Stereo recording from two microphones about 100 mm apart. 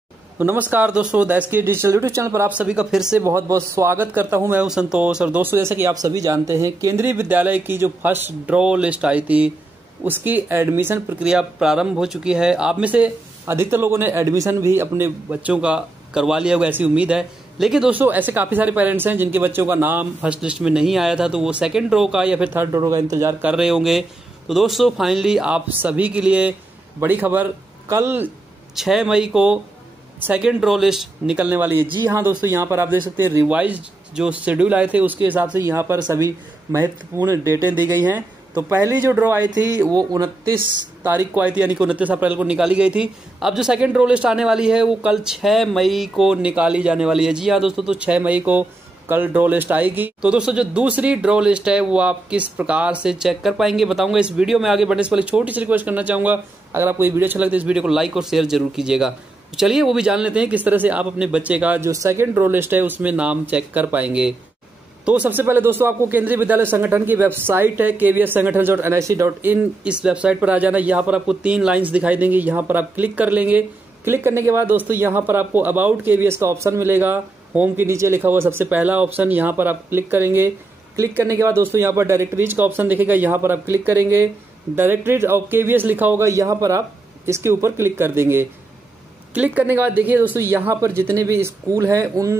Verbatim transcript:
तो नमस्कार दोस्तों, the SK digital YouTube channel पर आप सभी का फिर से बहुत बहुत स्वागत करता हूं। मैं हूं संतोष। और दोस्तों, जैसा कि आप सभी जानते हैं, केंद्रीय विद्यालय की जो फर्स्ट ड्रॉ लिस्ट आई थी उसकी एडमिशन प्रक्रिया प्रारंभ हो चुकी है। आप में से अधिकतर लोगों ने एडमिशन भी अपने बच्चों का करवा लिया होगा, ऐसी उम्मीद है। लेकिन दोस्तों, ऐसे काफ़ी सारे पेरेंट्स हैं जिनके बच्चों का नाम फर्स्ट लिस्ट में नहीं आया था, तो वो सेकेंड ड्रॉ का या फिर थर्ड ड्रॉ का इंतजार कर रहे होंगे। तो दोस्तों, फाइनली आप सभी के लिए बड़ी खबर, कल छः मई को सेकेंड ड्रॉ लिस्ट निकलने वाली है। जी हाँ दोस्तों, यहाँ पर आप देख सकते हैं रिवाइज्ड जो शेड्यूल आए थे उसके हिसाब से यहाँ पर सभी महत्वपूर्ण डेटें दी गई हैं। तो पहली जो ड्रॉ आई थी वो उनतीस तारीख को आई थी, यानी कि उनतीस अप्रैल को निकाली गई थी। अब जो सेकेंड ड्रॉ लिस्ट आने वाली है वो कल छः मई को निकाली जाने वाली है। जी हाँ दोस्तों, तो छः मई को कल ड्रॉ लिस्ट आएगी। तो दोस्तों, जो दूसरी ड्रॉ लिस्ट है वो आप किस प्रकार से चेक कर पाएंगे बताऊंगा इस वीडियो में। आगे बढ़ने से पहले छोटी सी रिक्वेस्ट करना चाहूंगा, अगर आपको ये वीडियो अच्छा लगता है इस वीडियो को लाइक और शेयर जरूर कीजिएगा। तो चलिए वो भी जान लेते हैं किस तरह से आप अपने बच्चे का जो सेकंड ड्रॉ लिस्ट है उसमें नाम चेक कर पाएंगे। तो सबसे पहले दोस्तों, आपको केंद्रीय विद्यालय संगठन की वेबसाइट है के वी एस संगठन dot N I C dot in, इस वेबसाइट पर आ जाना। यहाँ पर आपको तीन लाइंस दिखाई देंगी, यहाँ पर आप क्लिक कर लेंगे। क्लिक करने के बाद दोस्तों, यहाँ पर आपको अबाउट के वी एस का ऑप्शन मिलेगा। होम के नीचे लिखा हुआ सबसे पहला ऑप्शन, यहाँ पर आप क्लिक करेंगे। क्लिक करने के बाद दोस्तों, यहाँ पर डायरेक्टरीज का ऑप्शन दिखेगा, यहाँ पर आप क्लिक करेंगे। डायरेक्टरीज ऑफ के वी एस लिखा होगा, यहाँ पर आप इसके ऊपर क्लिक कर देंगे। क्लिक करने के बाद देखिए दोस्तों, यहाँ पर जितने भी स्कूल हैं उन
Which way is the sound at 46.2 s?
10° right (ahead or behind).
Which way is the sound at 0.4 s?
20° right (ahead or behind).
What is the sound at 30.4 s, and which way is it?
Speech, 5° right (ahead or behind).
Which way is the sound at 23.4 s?
10° right (ahead or behind).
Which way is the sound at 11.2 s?
5° right (ahead or behind).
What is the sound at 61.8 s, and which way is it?
Speech, 30° right (ahead or behind).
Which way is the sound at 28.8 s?
5° right (ahead or behind).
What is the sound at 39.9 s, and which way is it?
A man's voice, 40° right (ahead or behind).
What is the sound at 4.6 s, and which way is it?
Speech, 5° right (ahead or behind).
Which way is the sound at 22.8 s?
35° right (ahead or behind).